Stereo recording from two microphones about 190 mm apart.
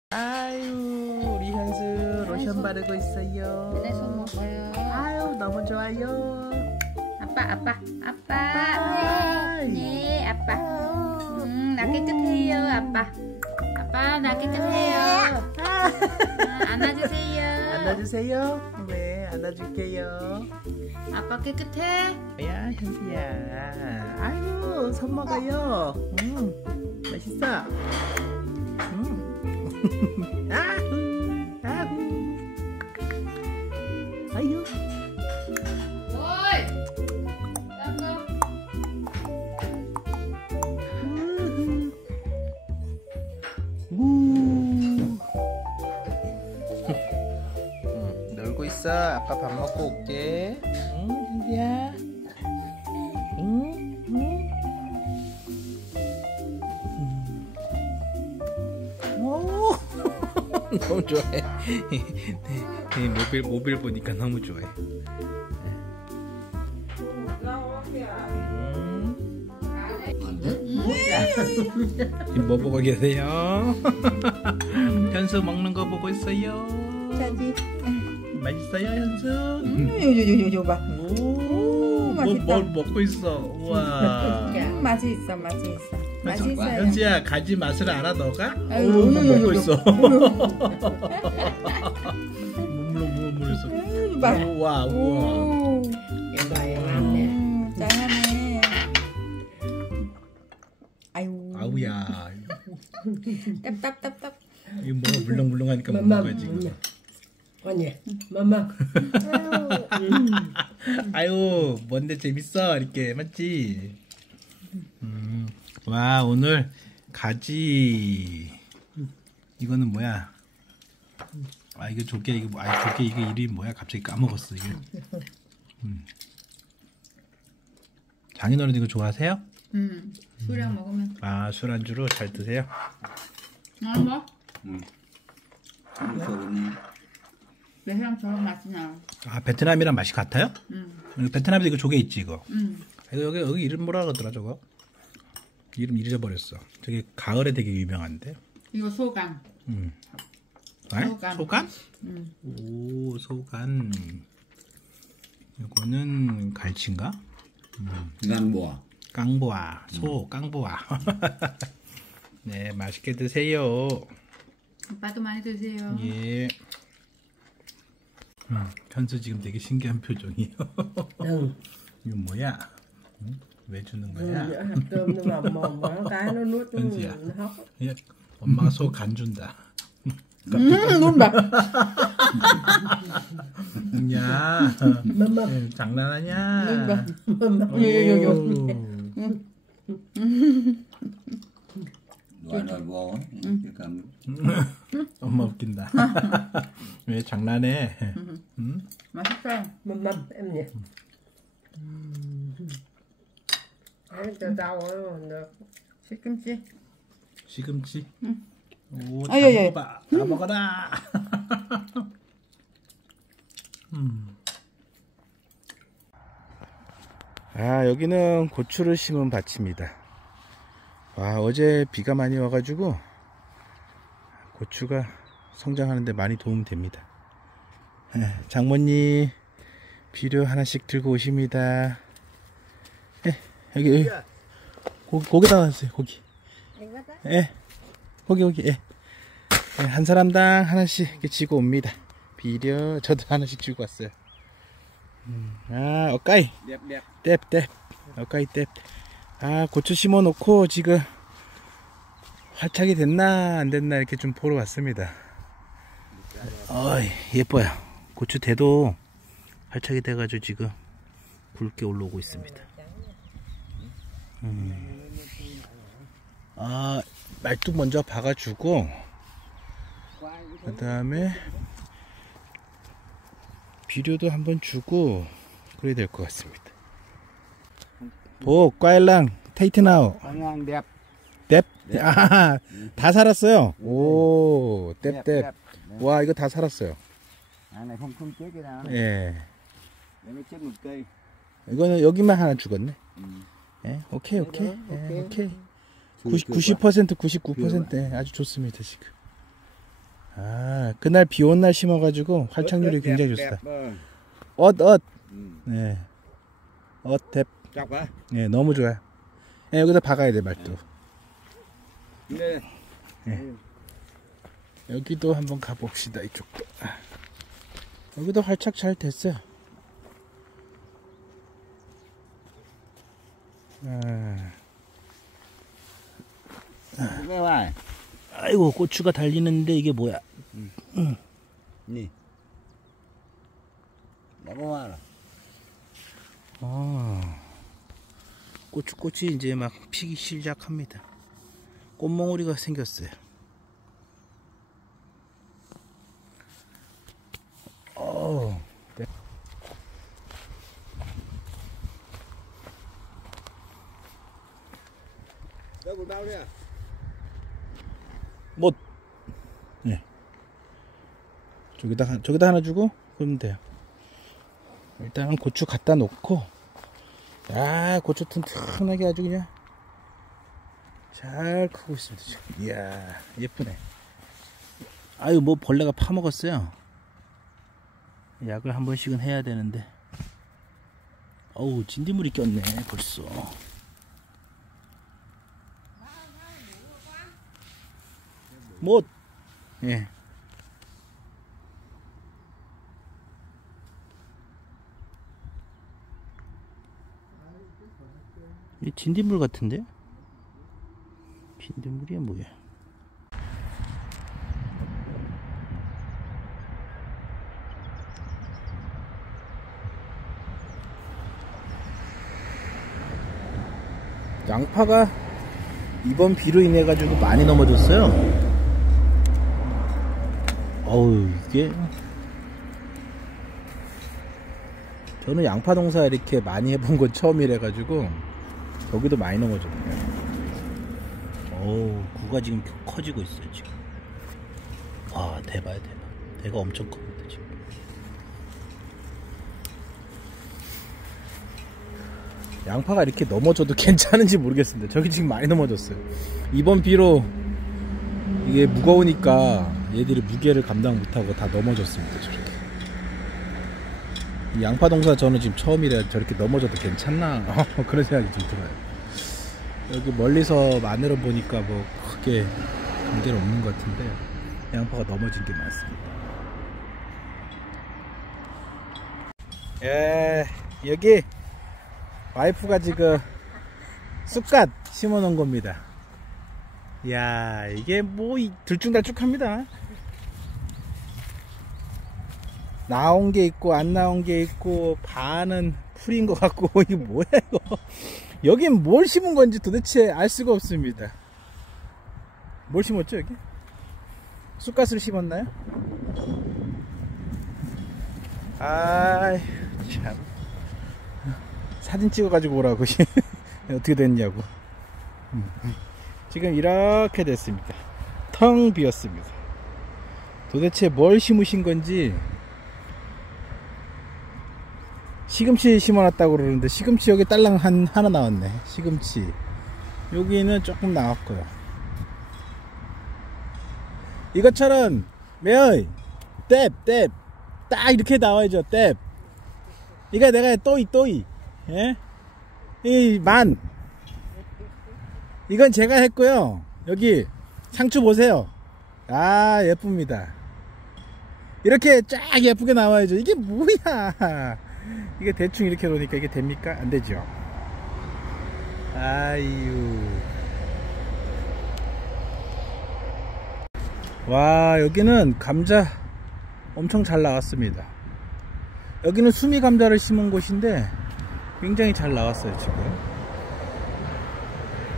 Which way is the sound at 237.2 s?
25° right (ahead or behind).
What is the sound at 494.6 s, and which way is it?
Speech, 20° right (ahead or behind).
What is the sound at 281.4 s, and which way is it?
A man's voice, 40° right (ahead or behind).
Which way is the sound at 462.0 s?
25° right (ahead or behind).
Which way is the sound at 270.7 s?
15° right (ahead or behind).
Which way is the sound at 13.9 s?
75° right (ahead or behind).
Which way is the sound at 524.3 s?
20° right (ahead or behind).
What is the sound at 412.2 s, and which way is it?
Vehicle, 55° right (ahead or behind).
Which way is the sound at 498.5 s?
10° right (ahead or behind).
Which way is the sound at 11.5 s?
55° right (ahead or behind).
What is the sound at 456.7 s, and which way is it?
Speech, 70° right (ahead or behind).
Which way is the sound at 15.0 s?
10° right (ahead or behind).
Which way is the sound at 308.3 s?
35° right (ahead or behind).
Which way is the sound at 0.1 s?
5° right (ahead or behind).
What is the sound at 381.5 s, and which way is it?
A man's voice, 25° right (ahead or behind).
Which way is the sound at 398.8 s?
10° right (ahead or behind).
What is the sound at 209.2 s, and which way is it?
Speech, 40° right (ahead or behind).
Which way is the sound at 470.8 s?
15° right (ahead or behind).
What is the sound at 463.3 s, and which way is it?
Speech, 60° right (ahead or behind).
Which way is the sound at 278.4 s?
40° right (ahead or behind).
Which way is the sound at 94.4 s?
Centre (ahead or behind).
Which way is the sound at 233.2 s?
20° right (ahead or behind).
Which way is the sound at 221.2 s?
25° right (ahead or behind).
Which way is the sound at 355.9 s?
55° right (ahead or behind).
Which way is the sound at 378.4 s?
5° right (ahead or behind).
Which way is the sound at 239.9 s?
30° right (ahead or behind).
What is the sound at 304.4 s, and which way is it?
Speech, 25° right (ahead or behind).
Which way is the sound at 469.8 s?
10° right (ahead or behind).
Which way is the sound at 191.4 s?
65° right (ahead or behind).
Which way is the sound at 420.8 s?
25° right (ahead or behind).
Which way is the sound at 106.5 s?
75° right (ahead or behind).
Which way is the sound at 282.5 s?
35° right (ahead or behind).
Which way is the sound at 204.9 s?
65° right (ahead or behind).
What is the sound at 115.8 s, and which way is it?
Speech, 25° right (ahead or behind).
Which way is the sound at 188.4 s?
75° right (ahead or behind).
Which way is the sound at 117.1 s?
15° right (ahead or behind).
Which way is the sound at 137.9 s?
35° left (ahead or behind).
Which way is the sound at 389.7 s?
15° right (ahead or behind).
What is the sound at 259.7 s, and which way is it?
Speech, 15° right (ahead or behind).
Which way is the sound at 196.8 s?
10° left (ahead or behind).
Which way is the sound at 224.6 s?
10° right (ahead or behind).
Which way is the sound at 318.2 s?
20° right (ahead or behind).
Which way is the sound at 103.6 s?
25° right (ahead or behind).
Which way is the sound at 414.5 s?
20° right (ahead or behind).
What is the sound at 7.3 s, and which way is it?
Speech, 55° right (ahead or behind).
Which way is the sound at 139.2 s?
15° right (ahead or behind).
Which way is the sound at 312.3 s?
55° left (ahead or behind).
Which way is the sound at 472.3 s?
15° right (ahead or behind).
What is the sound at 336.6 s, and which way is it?
Speech, 15° right (ahead or behind).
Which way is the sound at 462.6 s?
55° right (ahead or behind).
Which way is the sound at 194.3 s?
10° left (ahead or behind).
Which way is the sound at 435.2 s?
5° right (ahead or behind).